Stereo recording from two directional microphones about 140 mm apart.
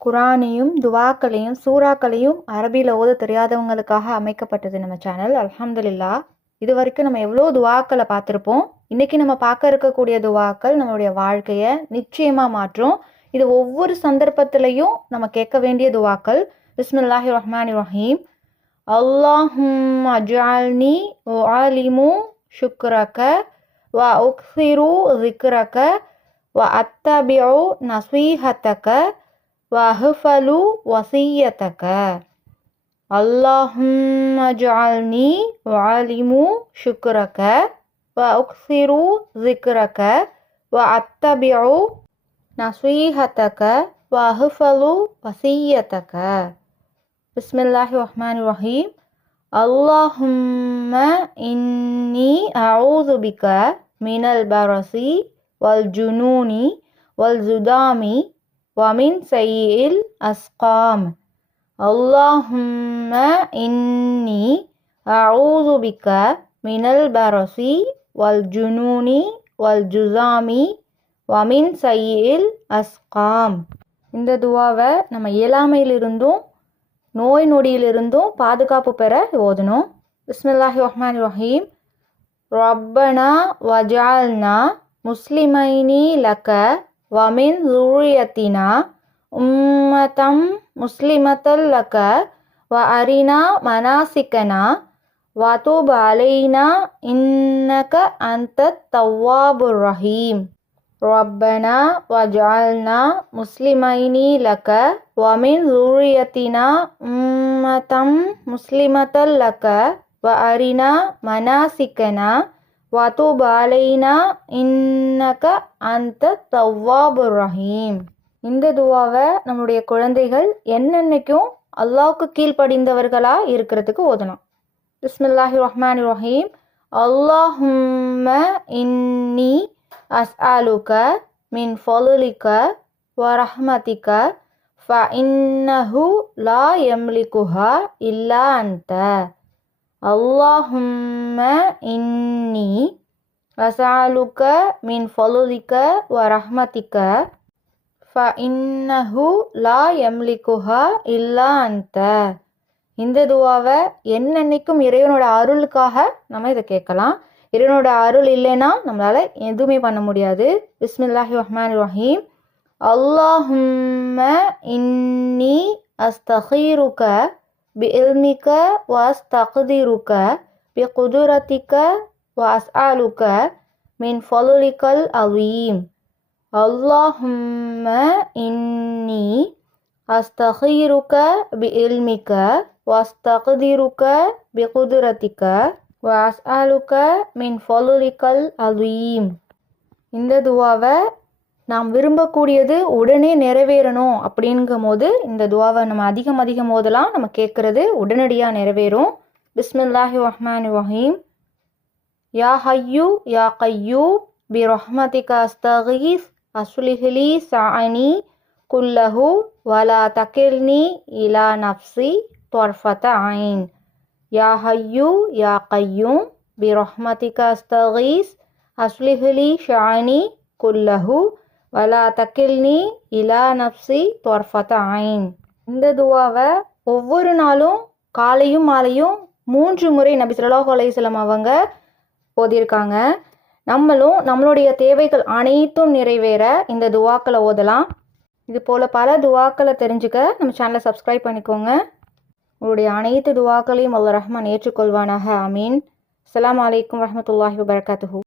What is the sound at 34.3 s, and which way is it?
A woman's voice, centre (ahead or behind).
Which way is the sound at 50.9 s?
5° left (ahead or behind).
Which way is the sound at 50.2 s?
10° right (ahead or behind).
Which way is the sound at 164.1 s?
15° left (ahead or behind).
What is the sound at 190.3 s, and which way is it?
Speech, 10° left (ahead or behind).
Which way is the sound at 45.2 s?
Centre (ahead or behind).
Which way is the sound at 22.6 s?
Centre (ahead or behind).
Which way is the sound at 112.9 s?
10° left (ahead or behind).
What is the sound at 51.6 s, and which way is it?
Speech, 10° right (ahead or behind).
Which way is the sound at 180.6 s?
5° left (ahead or behind).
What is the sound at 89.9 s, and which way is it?
A woman's voice, 5° left (ahead or behind).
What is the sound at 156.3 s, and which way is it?
Speech, 15° left (ahead or behind).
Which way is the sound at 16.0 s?
10° left (ahead or behind).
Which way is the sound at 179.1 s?
15° left (ahead or behind).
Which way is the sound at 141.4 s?
15° left (ahead or behind).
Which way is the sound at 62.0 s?
Centre (ahead or behind).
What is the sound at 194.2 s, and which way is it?
Speech, 20° left (ahead or behind).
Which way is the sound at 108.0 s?
5° right (ahead or behind).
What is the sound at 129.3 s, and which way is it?
A woman's voice, 5° left (ahead or behind).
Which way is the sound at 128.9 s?
10° right (ahead or behind).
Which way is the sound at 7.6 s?
Centre (ahead or behind).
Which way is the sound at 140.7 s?
Centre (ahead or behind).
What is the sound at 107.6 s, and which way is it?
A woman's voice, 10° left (ahead or behind).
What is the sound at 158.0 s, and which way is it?
Speech, 5° left (ahead or behind).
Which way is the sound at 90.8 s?
5° left (ahead or behind).